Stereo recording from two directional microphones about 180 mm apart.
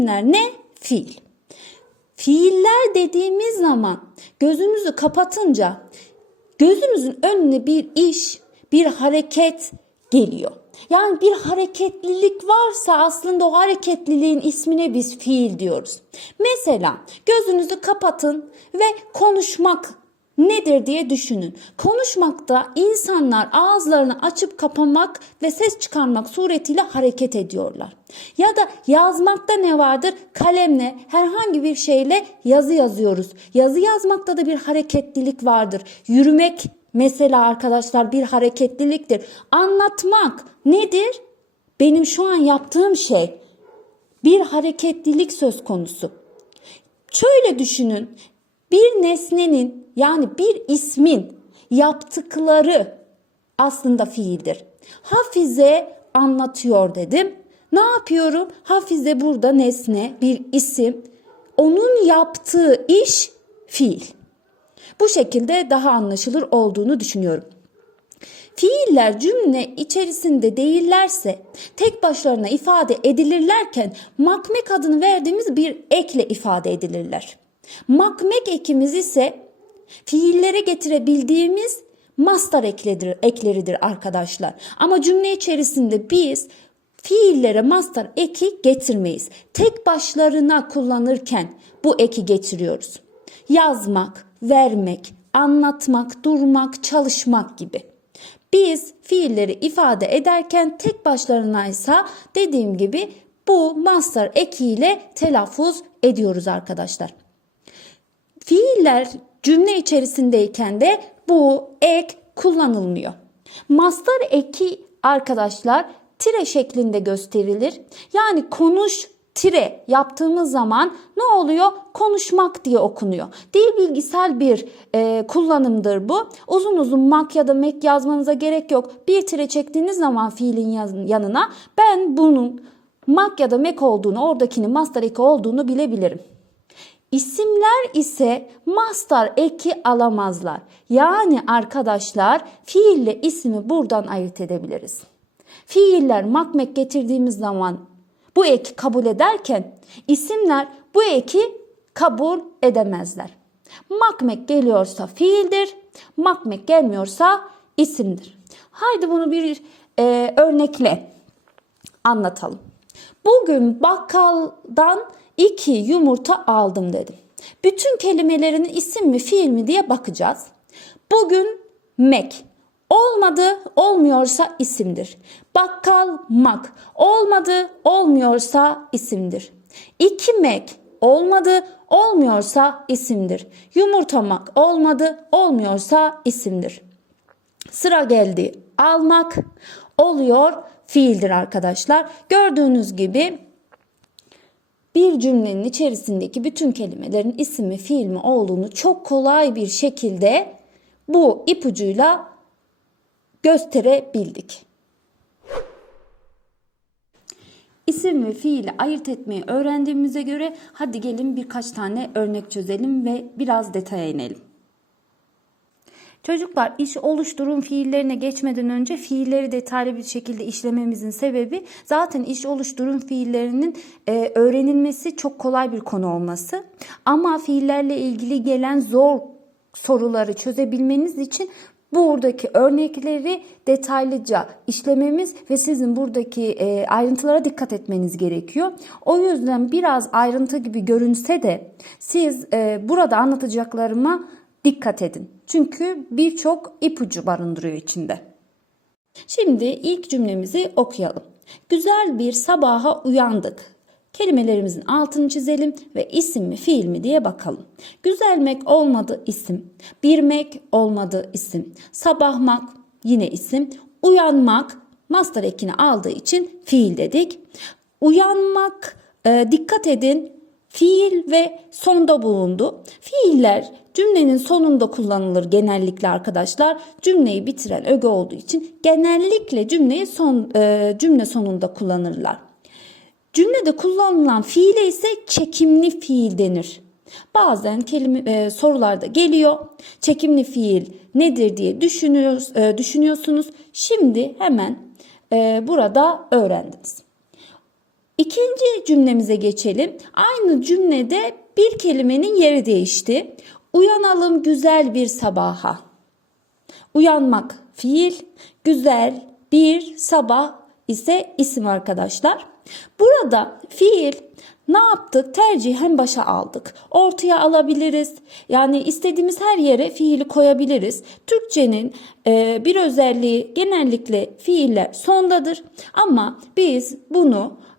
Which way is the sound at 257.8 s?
40° left (ahead or behind).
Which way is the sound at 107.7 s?
50° left (ahead or behind).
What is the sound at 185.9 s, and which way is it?
A woman's voice, 50° left (ahead or behind).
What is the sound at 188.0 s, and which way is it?
A woman's voice, 60° left (ahead or behind).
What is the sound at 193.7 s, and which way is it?
Biting, 5° left (ahead or behind).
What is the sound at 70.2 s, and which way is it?
A woman's voice, 50° left (ahead or behind).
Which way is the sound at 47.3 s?
40° left (ahead or behind).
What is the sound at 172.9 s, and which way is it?
A woman's voice, 35° left (ahead or behind).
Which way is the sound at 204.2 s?
25° left (ahead or behind).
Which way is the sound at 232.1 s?
10° left (ahead or behind).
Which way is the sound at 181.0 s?
70° left (ahead or behind).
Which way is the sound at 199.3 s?
40° left (ahead or behind).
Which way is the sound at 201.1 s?
55° left (ahead or behind).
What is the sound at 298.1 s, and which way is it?
A woman's voice, 35° left (ahead or behind).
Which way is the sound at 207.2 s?
5° right (ahead or behind).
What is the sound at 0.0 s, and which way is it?
A woman's voice, 40° left (ahead or behind).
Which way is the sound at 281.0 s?
40° left (ahead or behind).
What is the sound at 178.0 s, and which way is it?
A woman's voice, 60° left (ahead or behind).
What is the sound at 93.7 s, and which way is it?
A woman's voice, 40° left (ahead or behind).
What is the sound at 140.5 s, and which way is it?
A woman's voice, centre (ahead or behind).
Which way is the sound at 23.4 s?
45° left (ahead or behind).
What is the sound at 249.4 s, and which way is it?
A woman's voice, 35° left (ahead or behind).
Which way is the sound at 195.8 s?
30° left (ahead or behind).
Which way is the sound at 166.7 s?
40° left (ahead or behind).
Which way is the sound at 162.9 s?
30° left (ahead or behind).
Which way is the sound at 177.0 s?
35° left (ahead or behind).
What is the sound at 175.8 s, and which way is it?
A woman's voice, 50° left (ahead or behind).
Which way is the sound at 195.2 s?
45° left (ahead or behind).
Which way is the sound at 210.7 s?
Centre (ahead or behind).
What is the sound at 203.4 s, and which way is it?
A woman's voice, 55° left (ahead or behind).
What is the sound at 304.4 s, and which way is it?
A woman's voice, 45° left (ahead or behind).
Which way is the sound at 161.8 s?
15° left (ahead or behind).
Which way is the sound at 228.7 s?
20° left (ahead or behind).